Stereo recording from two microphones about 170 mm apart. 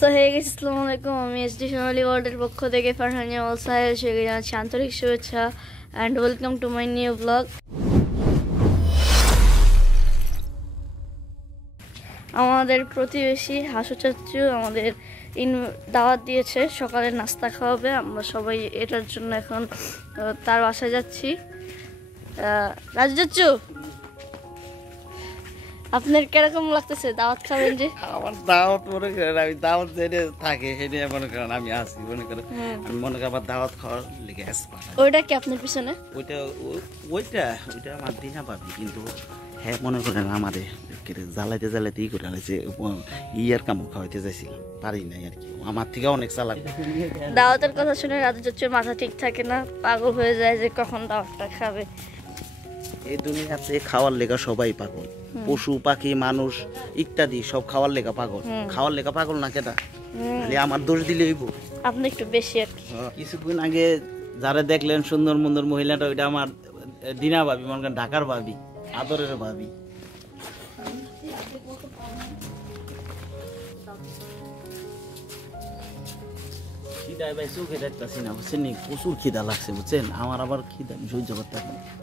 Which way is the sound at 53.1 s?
Centre (ahead or behind).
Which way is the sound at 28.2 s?
Centre (ahead or behind).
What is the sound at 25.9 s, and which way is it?
Speech, 30° right (ahead or behind).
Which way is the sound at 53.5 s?
10° right (ahead or behind).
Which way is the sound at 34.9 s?
30° right (ahead or behind).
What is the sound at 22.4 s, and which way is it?
Speech, 20° right (ahead or behind).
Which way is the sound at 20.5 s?
10° left (ahead or behind).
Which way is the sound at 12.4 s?
10° left (ahead or behind).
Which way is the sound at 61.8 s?
Centre (ahead or behind).